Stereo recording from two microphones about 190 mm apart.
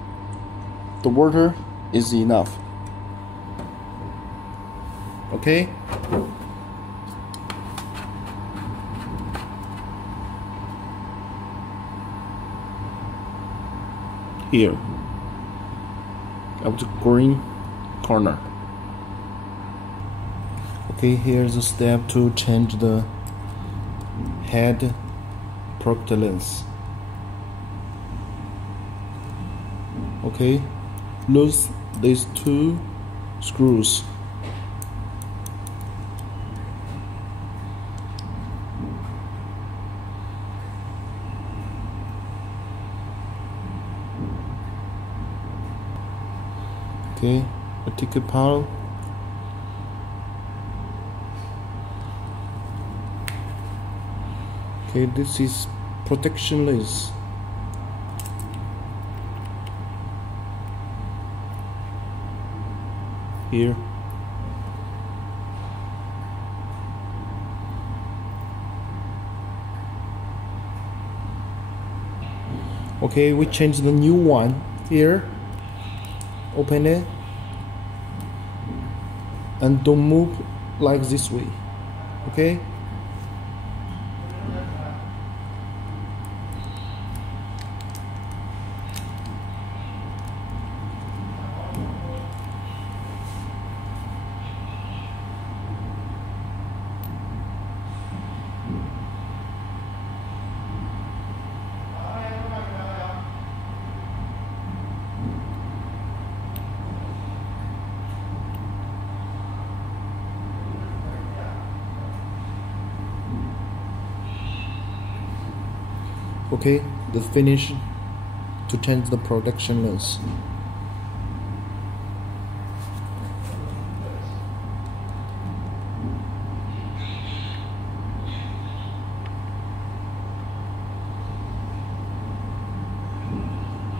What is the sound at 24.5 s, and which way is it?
Speech, 35° left (ahead or behind).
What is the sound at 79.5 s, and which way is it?
Speech, 30° left (ahead or behind).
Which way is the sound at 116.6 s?
25° left (ahead or behind).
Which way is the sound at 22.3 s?
30° left (ahead or behind).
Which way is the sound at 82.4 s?
35° left (ahead or behind).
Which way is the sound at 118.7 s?
25° left (ahead or behind).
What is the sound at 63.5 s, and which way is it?
Speech, 35° left (ahead or behind).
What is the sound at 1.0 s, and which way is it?
Speech, 25° left (ahead or behind).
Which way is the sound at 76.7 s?
35° left (ahead or behind).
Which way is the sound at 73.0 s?
35° left (ahead or behind).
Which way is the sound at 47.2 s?
35° left (ahead or behind).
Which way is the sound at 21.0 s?
35° left (ahead or behind).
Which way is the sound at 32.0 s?
35° left (ahead or behind).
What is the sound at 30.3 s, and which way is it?
Speech, 35° left (ahead or behind).